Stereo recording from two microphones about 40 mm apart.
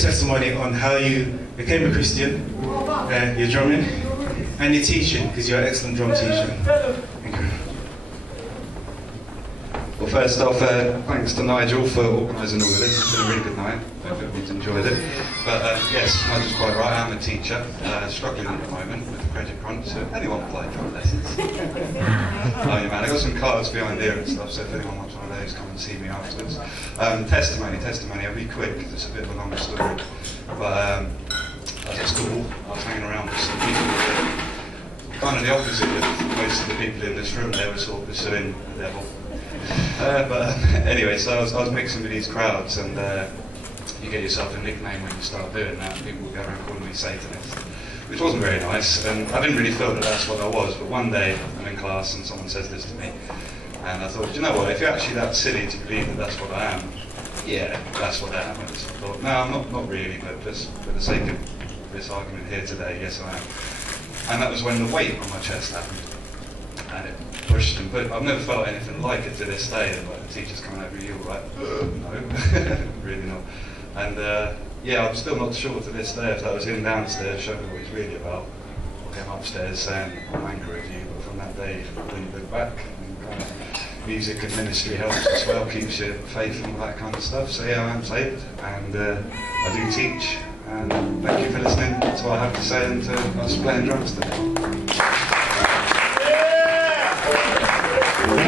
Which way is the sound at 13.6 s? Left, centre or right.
Centre.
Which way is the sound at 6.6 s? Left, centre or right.
Left.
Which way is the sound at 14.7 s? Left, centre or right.
Left.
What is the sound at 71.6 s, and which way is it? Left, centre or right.
A man's voice, centre.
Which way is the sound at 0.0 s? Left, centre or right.
Centre.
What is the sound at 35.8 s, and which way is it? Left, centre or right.
Speech, left.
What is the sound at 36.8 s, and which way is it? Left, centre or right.
A man's voice, centre.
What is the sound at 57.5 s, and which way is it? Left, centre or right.
A man's voice, centre.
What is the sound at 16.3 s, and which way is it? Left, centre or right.
Speech, left.